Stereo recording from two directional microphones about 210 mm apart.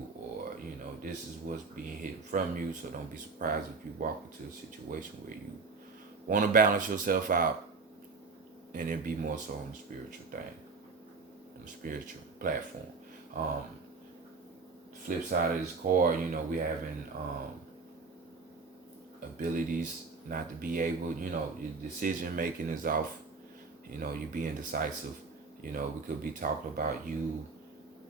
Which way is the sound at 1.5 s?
40° right (ahead or behind).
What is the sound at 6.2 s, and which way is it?
Speech, 40° right (ahead or behind).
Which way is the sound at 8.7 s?
40° right (ahead or behind).